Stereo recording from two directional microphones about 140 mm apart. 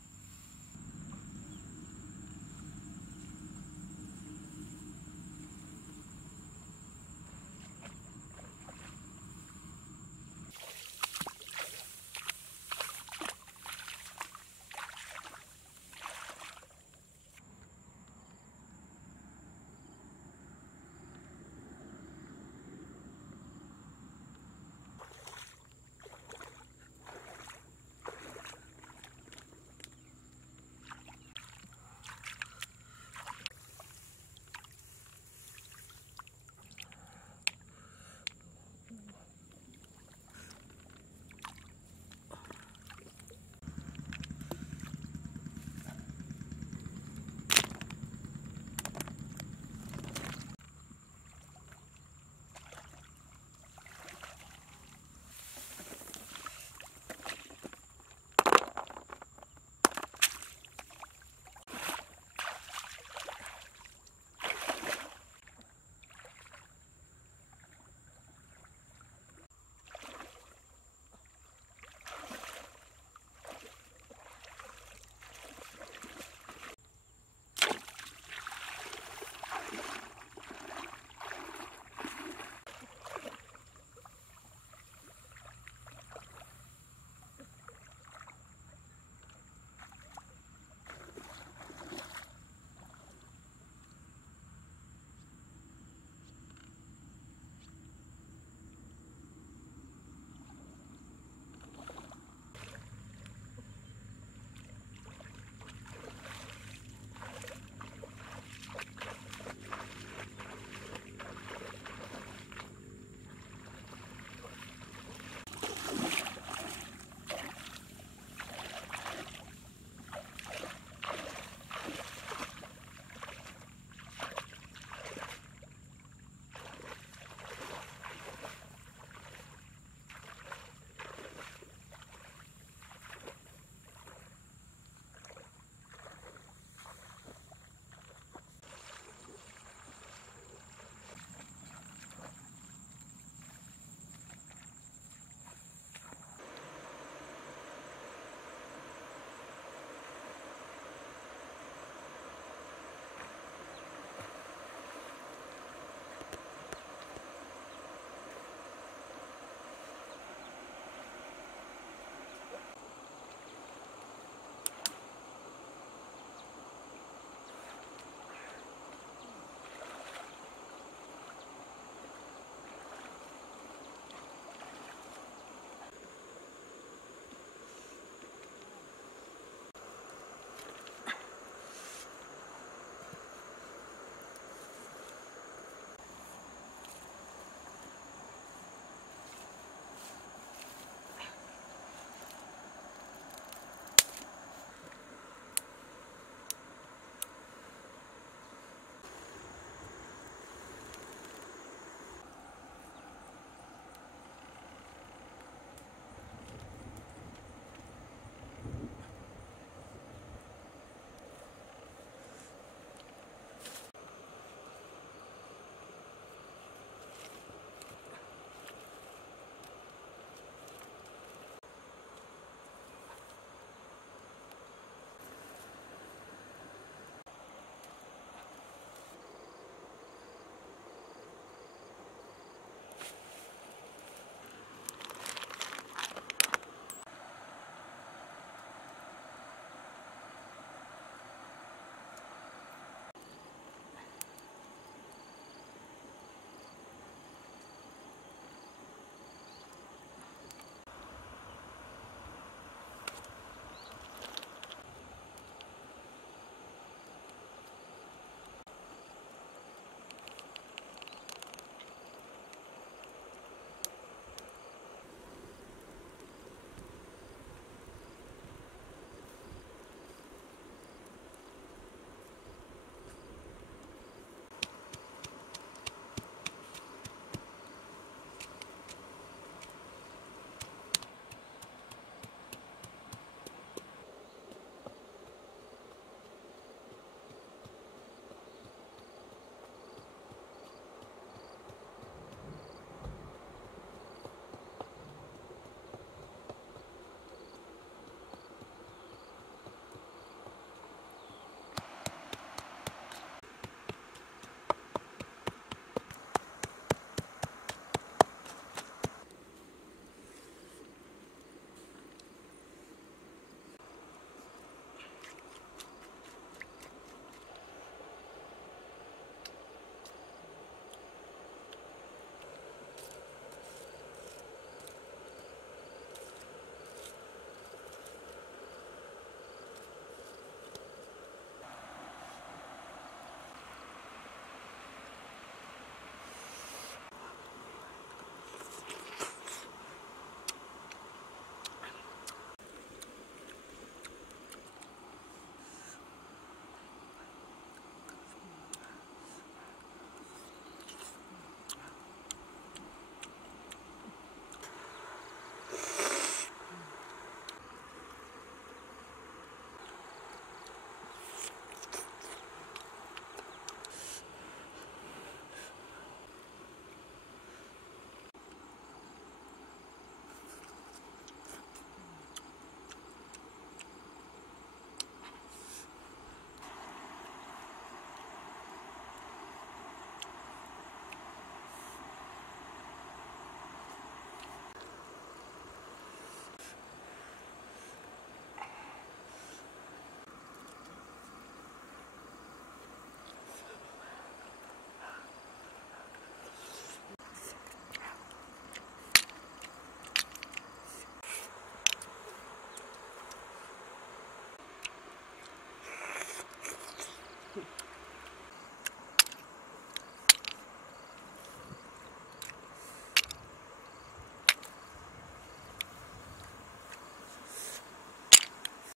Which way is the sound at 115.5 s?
25° right (ahead or behind).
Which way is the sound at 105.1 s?
5° right (ahead or behind).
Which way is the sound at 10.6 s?
40° right (ahead or behind).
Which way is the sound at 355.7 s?
5° right (ahead or behind).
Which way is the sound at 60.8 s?
Centre (ahead or behind).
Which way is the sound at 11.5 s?
35° right (ahead or behind).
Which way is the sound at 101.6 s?
45° left (ahead or behind).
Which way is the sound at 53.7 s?
Centre (ahead or behind).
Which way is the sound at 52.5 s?
Centre (ahead or behind).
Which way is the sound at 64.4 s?
10° right (ahead or behind).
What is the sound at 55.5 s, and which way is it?
Rowboat, centre (ahead or behind).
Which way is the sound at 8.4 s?
10° right (ahead or behind).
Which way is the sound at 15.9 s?
Centre (ahead or behind).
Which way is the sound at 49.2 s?
30° right (ahead or behind).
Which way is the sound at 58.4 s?
10° right (ahead or behind).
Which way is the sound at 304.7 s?
5° right (ahead or behind).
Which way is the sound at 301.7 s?
Centre (ahead or behind).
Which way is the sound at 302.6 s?
5° left (ahead or behind).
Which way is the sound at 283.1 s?
10° right (ahead or behind).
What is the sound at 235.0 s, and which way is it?
Crumpling, 5° right (ahead or behind).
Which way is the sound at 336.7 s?
10° right (ahead or behind).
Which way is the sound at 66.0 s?
10° left (ahead or behind).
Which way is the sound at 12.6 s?
25° right (ahead or behind).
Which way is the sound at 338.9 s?
Centre (ahead or behind).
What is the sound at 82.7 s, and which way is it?
Boat, centre (ahead or behind).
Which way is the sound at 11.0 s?
25° right (ahead or behind).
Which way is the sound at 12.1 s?
10° right (ahead or behind).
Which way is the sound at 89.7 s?
20° left (ahead or behind).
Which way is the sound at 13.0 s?
10° right (ahead or behind).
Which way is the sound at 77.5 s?
Centre (ahead or behind).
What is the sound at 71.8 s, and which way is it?
Boat, 5° right (ahead or behind).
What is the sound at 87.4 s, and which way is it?
Boat, 15° left (ahead or behind).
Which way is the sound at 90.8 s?
25° left (ahead or behind).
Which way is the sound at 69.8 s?
5° right (ahead or behind).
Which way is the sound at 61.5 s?
10° right (ahead or behind).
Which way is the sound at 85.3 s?
10° left (ahead or behind).